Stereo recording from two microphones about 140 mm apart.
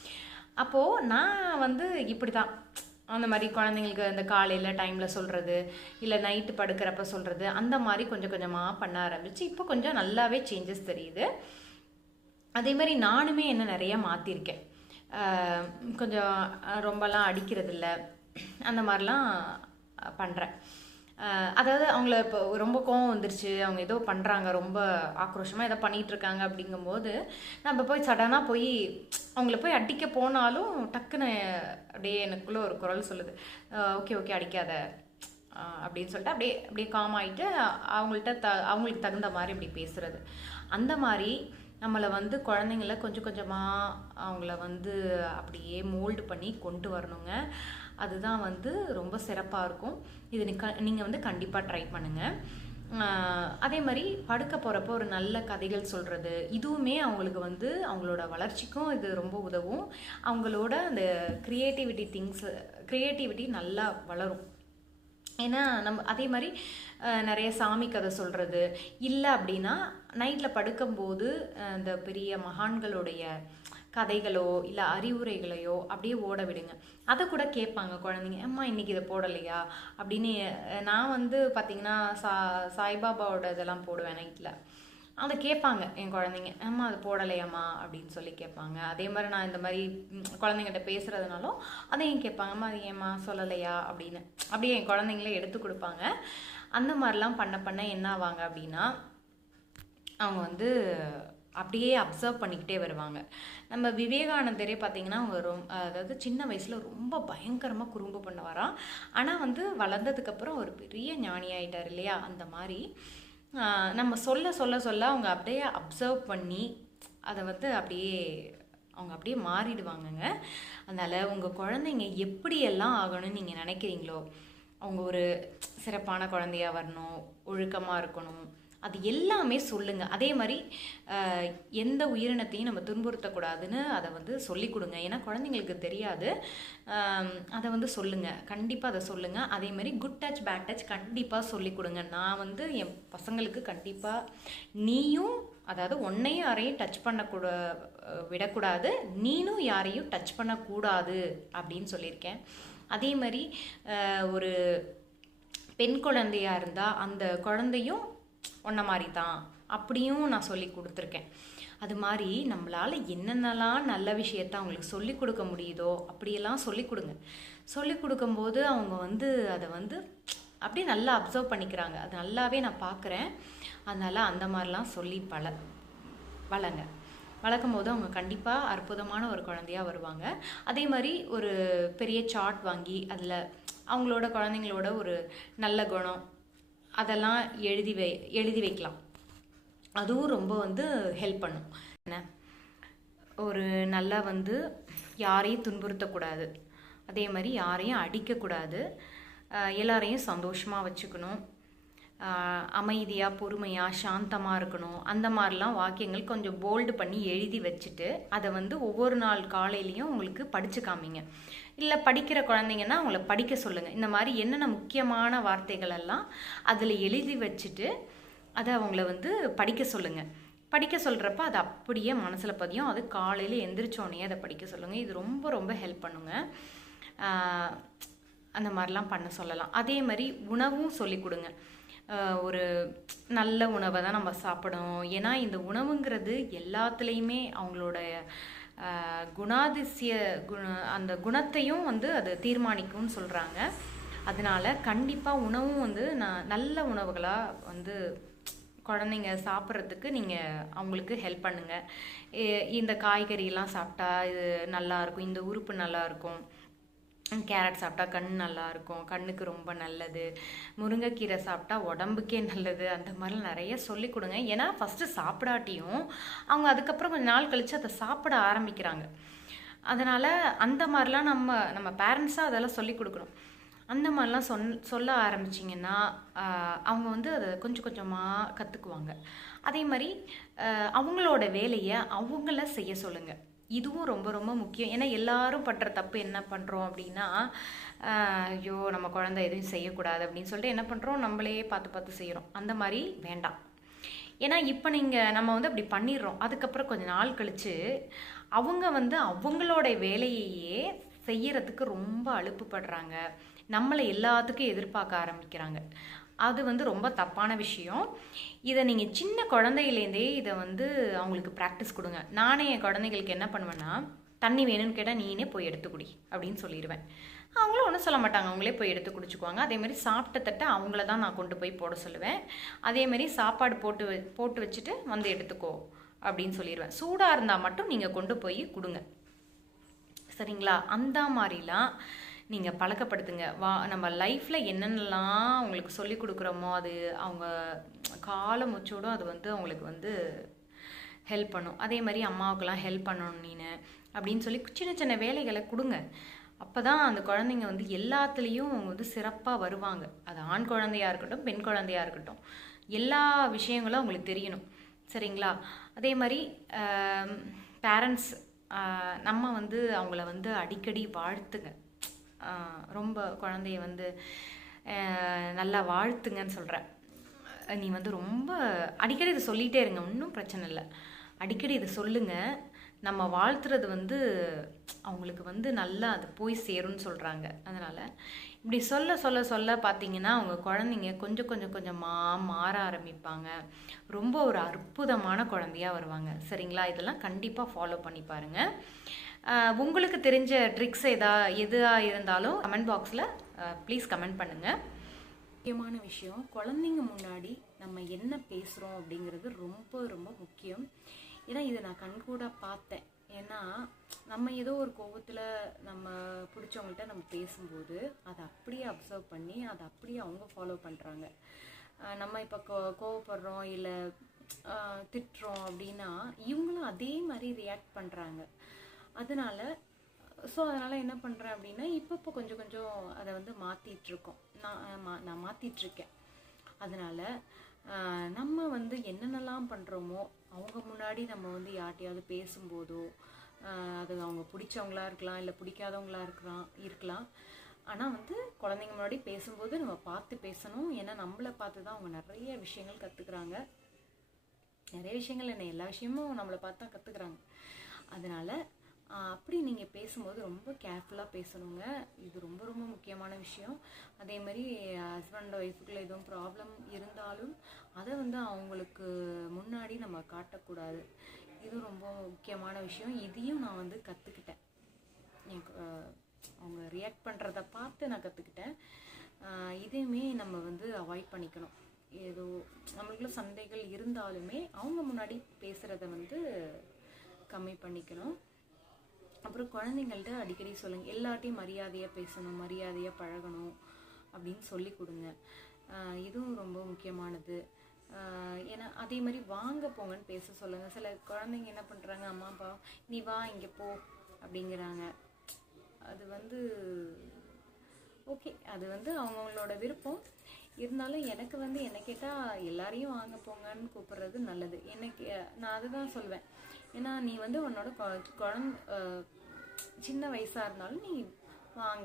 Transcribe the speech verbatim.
அப்போது நான் வந்து இப்படி தான் அந்த மாதிரி குழந்தைங்களுக்கு அந்த காலையில் டைமில் சொல்கிறது, இல்லை நைட்டு படுக்கிறப்ப சொல்கிறது, அந்த மாதிரி கொஞ்சம் கொஞ்சமாக பண்ண ஆரம்பிச்சு இப்போ கொஞ்சம் நல்லாவே சேஞ்சஸ் தெரியுது. அதே மாதிரி நானுமே என்ன நிறையா மாற்றிருக்கேன். கொஞ்சம் ரொம்பலாம் அடிக்கிறதில்ல, அந்த மாதிரிலாம் பண்ணுறேன். அதாவது அவங்கள இப்போ ரொம்ப கோவம் வந்துருச்சு, அவங்க ஏதோ பண்ணுறாங்க, ரொம்ப ஆக்ரோஷமாக ஏதோ பண்ணிகிட்ருக்காங்க அப்படிங்கும்போது நம்ம போய் சடனாக போய் அவங்கள போய் அடிக்க போனாலும் டக்குன்னு அப்படியே எனக்குள்ளே ஒரு குரல் சொல்லுது, ஓகே ஓகே அடிக்காத அப்படின்னு சொல்லிட்டு அப்படியே அப்படியே காம் ஆகிட்டு அவங்கள்ட்ட த அவங்களுக்கு தகுந்த மாதிரி அப்படி பேசுகிறது. அந்த மாதிரி நம்மளை வந்து குழந்தைங்கள கொஞ்சம் கொஞ்சமாக அவங்கள வந்து அப்படியே மோல்டு பண்ணி கொண்டு வரணுங்க. அதுதான் வந்து ரொம்ப சிறப்பாக இருக்கும். இது க நீங்கள் வந்து கண்டிப்பாக ட்ரை பண்ணுங்கள். அதே மாதிரி படுக்க போகிறப்போ ஒரு நல்ல கதைகள் சொல்கிறது, இதுவுமே அவங்களுக்கு வந்து அவங்களோட வளர்ச்சிக்கும் இது ரொம்ப உதவும். அவங்களோட அந்த க்ரியேட்டிவிட்டி திங்ஸு க்ரியேட்டிவிட்டி நல்லா வளரும். ஏன்னா நம்ம அதே மாதிரி நிறைய சாமி கதை சொல்கிறது, இல்லை அப்படின்னா நைட்டில் படுக்கும்போது இந்த பெரிய மகான்களுடைய கதைகளோ இல்லை அறிவுரைகளையோ அப்படியே ஓட விடுங்க. அதை கூட கேட்பாங்க குழந்தைங்க, அம்மா இன்றைக்கி இதை போடலையா அப்படின்னு. நான் வந்து பார்த்திங்கன்னா சா சாய்பாபாவோட இதெல்லாம் போடுவேன் நைட்டில். அதை கேட்பாங்க என் குழந்தைங்க, அம்மா அது போடலையாம்மா அப்படின்னு சொல்லி கேட்பாங்க. அதே மாதிரி நான் இந்த மாதிரி குழந்தைங்கிட்ட பேசுகிறதுனாலும் அதையும் கேட்பாங்க, அம்மா அது ஏம்மா சொல்லலையா அப்படின்னு. அப்படியே என் குழந்தைங்களே எடுத்து கொடுப்பாங்க. அந்த மாதிரிலாம் பண்ண பண்ண என்ன ஆவாங்க அப்படின்னா அவங்க வந்து அப்படியே அப்சர்வ் பண்ணிக்கிட்டே வருவாங்க. நம்ம விவேகானந்தரே பார்த்திங்கன்னா அவங்க ரொம் அதாவது சின்ன வயசில் ரொம்ப பயங்கரமாக குறும்பு பண்ண வரான், ஆனால் வந்து வளர்ந்ததுக்கப்புறம் ஒரு பெரிய ஞானி ஆகிட்டார் இல்லையா. அந்த மாதிரி நம்ம சொல்ல சொல்ல சொல்ல அவங்க அப்படியே அப்சர்வ் பண்ணி அதை வந்து அப்படியே அவங்க அப்படியே மாறிடுவாங்கங்க. அதனால் உங்கள் குழந்தைங்க எப்படியெல்லாம் ஆகணும்னு நீங்கள் நினைக்கிறீங்களோ, அவங்க ஒரு சிறப்பான குழந்தையாக வரணும், ஒழுக்கமாக இருக்கணும், அது எல்லாமே சொல்லுங்கள். அதே மாதிரி எந்த உயிரினத்தையும் நம்ம துன்புறுத்தக்கூடாதுன்னு அதை வந்து சொல்லி கொடுங்க. ஏன்னா குழந்தைங்களுக்கு தெரியாது, அதை வந்து சொல்லுங்கள், கண்டிப்பாக அதை சொல்லுங்கள். அதே மாதிரி குட் டச் பேட் டச் கண்டிப்பாக சொல்லி கொடுங்க. நான் வந்து என் பசங்களுக்கு கண்டிப்பாக நீயும் அதாவது ஒன்னையும் யாரையும் டச் பண்ணக்கூட விடக்கூடாது, நீனும் யாரையும் டச் பண்ணக்கூடாது அப்படின்னு சொல்லியிருக்கேன். அதே மாதிரி ஒரு பெண் குழந்தையாக இருந்தால் அந்த குழந்தையும் ஒன்றை மாதிரி தான் அப்படியும் நான் சொல்லி கொடுத்துருக்கேன். அது மாதிரி நம்மளால் என்னென்னலாம் நல்ல விஷயத்த அவங்களுக்கு சொல்லிக் கொடுக்க முடியுதோ அப்படியெல்லாம் சொல்லிக் கொடுங்க. சொல்லிக் கொடுக்கும்போது அவங்க வந்து அதை வந்து அப்படியே நல்லா அப்சர்வ் பண்ணிக்கிறாங்க. அது நல்லாவே நான் பார்க்குறேன். அதனால் அந்த மாதிரிலாம் சொல்லி பழ வளங்க வளர்க்கும் போது அவங்க கண்டிப்பாக அற்புதமான ஒரு குழந்தையாக வருவாங்க. அதே மாதிரி ஒரு பெரிய சார்ட் வாங்கி அதில் அவங்களோட குழந்தைங்களோட ஒரு நல்ல குணம் அதெல்லாம் எழுதி வை எழுதி வைக்கலாம். அதுவும் ரொம்ப வந்து ஹெல்ப் பண்ணும். என்ன ஒரு நல்லா வந்து யாரையும் துன்புறுத்தக்கூடாது, அதே மாதிரி யாரையும் அடிக்கக்கூடாது, எல்லாரையும் சந்தோஷமாக வச்சுக்கணும், அமைதியாக பொறுமையாக சாந்தமாக இருக்கணும். அந்த மாதிரிலாம் வாக்கியங்கள் கொஞ்சம் போல்டு பண்ணி எழுதி வச்சுட்டு அதை வந்து ஒவ்வொரு நாள் காலையிலையும் உங்களுக்கு படித்து காமிங்க. இல்லை படிக்கிற குழந்தைங்கன்னா அவங்கள படிக்க சொல்லுங்கள். இந்த மாதிரி என்னென்ன முக்கியமான வார்த்தைகள் எல்லாம் அதில் எழுதி வச்சுட்டு அதை அவங்கள வந்து படிக்க சொல்லுங்கள். படிக்க சொல்கிறப்ப அது அப்படியே மனசில் பதியும். அது காலையில் எந்திரிச்சோடனே அதை படிக்க சொல்லுங்கள். இது ரொம்ப ரொம்ப ஹெல்ப் பண்ணுங்க. அந்த மாதிரிலாம் பண்ண சொல்லலாம். அதே மாதிரி உணவும் சொல்லி கொடுங்க. ஒரு நல்ல உணவை தான் நம்ம சாப்பிடணும். ஏன்னா இந்த உணவுங்கிறது எல்லாத்துலேயுமே அவங்களோட குணாதிசய குண அந்த குணத்தையும் வந்து அது தீர்மானிக்கும்னு சொல்கிறாங்க. அதனால் கண்டிப்பாக உணவும் வந்து நான் நல்ல உணவுகளாக வந்து குழந்தைங்க சாப்பிட்றதுக்கு நீங்கள் அவங்களுக்கு ஹெல்ப் பண்ணுங்கள். இந்த காய்கறியெல்லாம் சாப்பிட்டா இது நல்லாயிருக்கும், இந்த உறுப்பு நல்லாயிருக்கும், கேரட் சாப்பிட்டா கண் நல்லாயிருக்கும், கண்ணுக்கு ரொம்ப நல்லது. முருங்கைக்கீரை சாப்பிட்டா உடம்புக்கே நல்லது. அந்த மாதிரிலாம் நிறைய சொல்லிக் கொடுங்க. ஏன்னா ஃபஸ்ட்டு சாப்பிடாட்டியும் அவங்க அதுக்கப்புறம் கொஞ்சம் நாள் கழித்து அதை சாப்பிட ஆரம்பிக்கிறாங்க. அதனால் அந்த மாதிரிலாம் நம்ம நம்ம பேரண்ட்ஸாக அதெல்லாம் சொல்லிக் கொடுக்கணும். அந்த மாதிரிலாம் சொன் சொல்ல ஆரம்பிச்சிங்கன்னா அவங்க வந்து அதை கொஞ்சம் கொஞ்சமாக கற்றுக்குவாங்க. அதே மாதிரி அவங்களோட வேலையை அவங்கள செய்ய சொல்லுங்கள். இதுவும் ரொம்ப ரொம்ப முக்கியம். ஏன்னா எல்லாரும் பண்ணுற தப்பு என்ன பண்ணுறோம் அப்படின்னா, ஐயோ நம்ம குழந்தை எதுவும் செய்யக்கூடாது அப்படின்னு சொல்லிட்டு என்ன பண்ணுறோம், நம்மளே பார்த்து பார்த்து செய்கிறோம். அந்த மாதிரி வேண்டாம். ஏன்னா இப்போ நீங்கள் நம்ம வந்து அப்படி பண்ணிடுறோம். அதுக்கப்புறம் கொஞ்சம் நாள் கழித்து அவங்க வந்து அவங்களோட வேலையையே செய்யறதுக்கு ரொம்ப அலுப்புப்படுறாங்க. நம்மளை எல்லாத்துக்கும் எதிர்பார்க்க ஆரம்பிக்கிறாங்க. அது வந்து ரொம்ப தப்பான விஷயம். இதை நீங்கள் சின்ன குழந்தையிலேருந்தே இதை வந்து அவங்களுக்கு ப்ராக்டிஸ் கொடுங்க. நானே என் குழந்தைங்களுக்கு என்ன பண்ணுவேன்னா, தண்ணி வேணும்னு கேட்டால் நீனே போய் எடுத்து குடி அப்படின்னு சொல்லிடுவேன். அவங்களும் ஒன்றும் சொல்ல மாட்டாங்க, அவங்களே போய் எடுத்து குடிச்சுக்குவாங்க. அதேமாதிரி சாப்பிட்ட தட்டை அவங்கள தான் நான் கொண்டு போய் போட சொல்லுவேன். அதேமாதிரி சாப்பாடு போட்டு போட்டு வச்சுட்டு வந்து எடுத்துக்கோ அப்படின்னு சொல்லிடுவேன். சூடாக இருந்தால் மட்டும் நீங்கள் கொண்டு போய் கொடுங்க, சரிங்களா? அந்த மாதிரிலாம் நீங்கள் பழக்கப்படுத்துங்க. வா நம்ம லைஃப்பில் என்னென்னலாம் அவங்களுக்கு சொல்லி கொடுக்குறோமோ அது அவங்க காலை முச்சோடும் அது வந்து அவங்களுக்கு வந்து ஹெல்ப் பண்ணும். அதே மாதிரி அம்மாவுக்கெல்லாம் ஹெல்ப் பண்ணணும் நீனு அப்படின்னு சொல்லி சின்ன சின்ன வேலைகளை கொடுங்க. அப்போ தான் அந்த குழந்தைங்க வந்து எல்லாத்துலேயும் அவங்க வந்து சிறப்பாக வருவாங்க. அது ஆண் குழந்தையாக இருக்கட்டும், பெண் குழந்தையாக இருக்கட்டும், எல்லா விஷயங்களும் அவங்களுக்கு தெரியணும், சரிங்களா? அதே மாதிரி பேரண்ட்ஸ் நம்ம வந்து அவங்கள வந்து அடிக்கடி வாழ்த்துங்க. ரொம்ப குழந்தைய வந்து நல்லா வாழ்த்துங்கன்னு சொல்கிறேன். நீ வந்து ரொம்ப அடிக்கடி இதை சொல்லிகிட்டே இருங்க, ஒன்றும் பிரச்சனை இல்லை. அடிக்கடி இதை சொல்லுங்கள். நம்ம வாழ்த்துறது வந்து அவங்களுக்கு வந்து நல்லா அது போய் சேரும்னு சொல்கிறாங்க. அதனால் இப்படி சொல்ல சொல்ல சொல்ல பார்த்தீங்கன்னா அவங்க குழந்தைங்க கொஞ்சம் கொஞ்சம் கொஞ்சமாக மாற ஆரம்பிப்பாங்க. ரொம்ப ஒரு அற்புதமான குழந்தையாக வருவாங்க, சரிங்களா? இதெல்லாம் கண்டிப்பாக ஃபாலோ பண்ணி பாருங்கள். உங்களுக்கு தெரிஞ்ச ட்ரிக்ஸ் எதா எதாக இருந்தாலும் கமெண்ட் பாக்ஸில் ப்ளீஸ் கமெண்ட் பண்ணுங்கள். முக்கியமான விஷயம், குழந்தைங்க முன்னாடி நம்ம என்ன பேசுகிறோம் அப்படிங்கிறது ரொம்ப ரொம்ப முக்கியம். ஏன்னா இதை நான் கண்கூட பார்த்தேன். ஏன்னா நம்ம ஏதோ ஒரு கோபத்தில் நம்ம பிடிச்சவங்கள்ட்ட நம்ம பேசும்போது அதை அப்படியே அப்சர்வ் பண்ணி அதை அப்படியே அவங்க ஃபாலோ பண்ணுறாங்க. நம்ம இப்போ கோ கோவப்படுறோம் இல்லை திட்டுறோம் அப்படின்னா இவங்களும் அதே மாதிரி ரியாக்ட் பண்ணுறாங்க. அதனால் ஸோ அதனால் என்ன பண்ணுறேன் அப்படின்னா இப்போ இப்போ கொஞ்சம் கொஞ்சம் அதை வந்து மாற்றிட்டுருக்கோம். நான் மா நான் மாற்றிட்டுருக்கேன். அதனால் நம்ம வந்து என்னென்னலாம் பண்ணுறோமோ அவங்க முன்னாடி நம்ம வந்து யார்ட்டையாவது பேசும்போதோ அது அவங்க பிடிச்சவங்களா இருக்கலாம் இல்லை பிடிக்காதவங்களா இருக்கலாம் இருக்கலாம் ஆனால் வந்து குழந்தைங்க முன்னாடி பேசும்போது நம்ம பார்த்து பேசணும். ஏன்னா நம்மளை பார்த்து தான் அவங்க நிறைய விஷயங்கள் கற்றுக்குறாங்க. நிறைய விஷயங்கள் என்ன எல்லா விஷயமும் நம்மளை பார்த்து தான் கற்றுக்குறாங்க. அதனால் அப்படி நீங்கள் பேசும்போது ரொம்ப கேர்ஃபுல்லாக பேசணுங்க. இது ரொம்ப ரொம்ப முக்கியமான விஷயம். அதே மாதிரி ஹஸ்பண்ட் ஒய்ஃபுக்குள்ள எதுவும் ப்ராப்ளம் இருந்தாலும் அதை வந்து அவங்களுக்கு முன்னாடி நம்ம காட்டக்கூடாது. இது ரொம்ப முக்கியமான விஷயம். இதையும் நான் வந்து கற்றுக்கிட்டேன். எனக்கு அவங்க ரியாக்ட் பண்ணுறத பார்த்து நான் கற்றுக்கிட்டேன். இதையுமே நம்ம வந்து அவாய்ட் பண்ணிக்கணும். ஏதோ நம்மளுக்குள்ள சண்டைகள் இருந்தாலுமே அவங்க முன்னாடி பேசுகிறத வந்து கம்மி பண்ணிக்கணும். அப்புறம் குழந்தைங்கள்ட்ட அடிக்கடி சொல்லுங்கள், எல்லாத்தையும் மரியாதையாக பேசணும், மரியாதையாக பழகணும் அப்படின்னு சொல்லி கொடுங்க. இதுவும் ரொம்ப முக்கியமானது. ஏன்னா அதே மாதிரி வாங்க போங்கன்னு பேச சொல்லுங்கள். சில குழந்தைங்க என்ன பண்ணுறாங்க, அம்மா அப்பா நீ வா இங்கே போ அப்படிங்கிறாங்க. அது வந்து ஓகே, அது வந்து அவங்கவுங்களோட விருப்பம். இருந்தாலும் எனக்கு வந்து என்ன கேட்டால் எல்லாரையும் வாங்க போங்கன்னு கூப்பிட்றது நல்லது. எனக்கு நான் அதுதான் சொல்வேன். ஏன்னா நீ வந்து உன்னோட குழந்தை சின்ன வயசாக இருந்தாலும் நீ வாங்க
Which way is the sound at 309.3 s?
10° left (ahead or behind).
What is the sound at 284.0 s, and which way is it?
A woman's voice, 5° left (ahead or behind).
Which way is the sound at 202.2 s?
5° left (ahead or behind).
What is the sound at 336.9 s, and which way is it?
A woman's voice, 10° left (ahead or behind).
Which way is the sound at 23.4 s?
5° left (ahead or behind).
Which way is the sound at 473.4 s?
10° left (ahead or behind).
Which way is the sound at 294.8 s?
15° left (ahead or behind).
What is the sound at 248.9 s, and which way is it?
A woman's voice, 10° left (ahead or behind).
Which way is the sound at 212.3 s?
5° left (ahead or behind).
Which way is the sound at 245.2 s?
5° right (ahead or behind).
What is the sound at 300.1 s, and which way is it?
A woman's voice, 45° right (ahead or behind).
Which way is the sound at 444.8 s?
10° left (ahead or behind).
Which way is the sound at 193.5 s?
10° left (ahead or behind).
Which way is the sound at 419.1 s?
10° left (ahead or behind).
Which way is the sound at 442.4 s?
10° left (ahead or behind).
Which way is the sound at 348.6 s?
Centre (ahead or behind).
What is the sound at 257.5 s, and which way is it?
A woman's voice, 10° left (ahead or behind).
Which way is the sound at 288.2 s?
10° left (ahead or behind).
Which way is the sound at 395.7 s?
10° left (ahead or behind).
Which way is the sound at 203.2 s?
10° left (ahead or behind).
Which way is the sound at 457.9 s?
10° left (ahead or behind).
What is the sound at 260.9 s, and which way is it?
A woman's voice, 10° left (ahead or behind).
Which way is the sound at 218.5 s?
10° left (ahead or behind).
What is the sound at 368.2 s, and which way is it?
A woman's voice, 5° left (ahead or behind).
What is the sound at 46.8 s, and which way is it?
A woman's voice, 5° left (ahead or behind).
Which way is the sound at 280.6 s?
Centre (ahead or behind).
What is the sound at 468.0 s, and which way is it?
A woman's voice, 10° left (ahead or behind).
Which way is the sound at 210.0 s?
5° left (ahead or behind).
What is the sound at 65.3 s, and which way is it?
A woman's voice, 5° left (ahead or behind).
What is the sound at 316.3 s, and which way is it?
A woman's voice, 5° left (ahead or behind).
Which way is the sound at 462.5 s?
10° left (ahead or behind).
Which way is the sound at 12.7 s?
5° left (ahead or behind).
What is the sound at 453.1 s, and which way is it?
Speech, 10° left (ahead or behind).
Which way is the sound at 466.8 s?
10° left (ahead or behind).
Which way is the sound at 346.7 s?
5° left (ahead or behind).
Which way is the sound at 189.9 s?
Centre (ahead or behind).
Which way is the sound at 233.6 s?
5° left (ahead or behind).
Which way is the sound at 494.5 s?
10° left (ahead or behind).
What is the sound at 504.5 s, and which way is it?
Speech, 15° left (ahead or behind).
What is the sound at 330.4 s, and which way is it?
A woman's voice, 10° left (ahead or behind).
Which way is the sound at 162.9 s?
Centre (ahead or behind).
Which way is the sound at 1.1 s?
5° left (ahead or behind).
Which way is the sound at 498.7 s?
10° left (ahead or behind).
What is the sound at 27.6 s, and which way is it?
A woman's voice, centre (ahead or behind).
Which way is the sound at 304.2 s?
5° left (ahead or behind).